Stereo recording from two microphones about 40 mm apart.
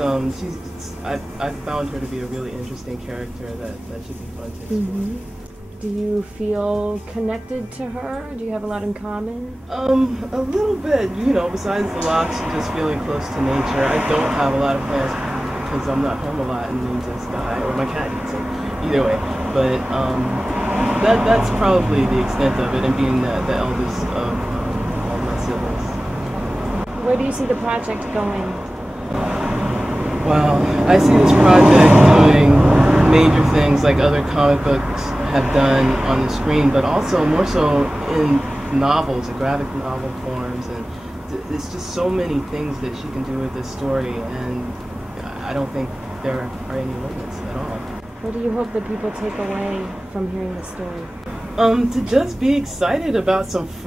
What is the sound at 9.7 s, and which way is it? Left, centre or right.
Speech, centre.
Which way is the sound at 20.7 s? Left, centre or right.
Right.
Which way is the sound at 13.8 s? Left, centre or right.
Right.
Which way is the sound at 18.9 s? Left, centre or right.
Centre.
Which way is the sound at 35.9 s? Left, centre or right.
Centre.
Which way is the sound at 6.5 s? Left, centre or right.
Right.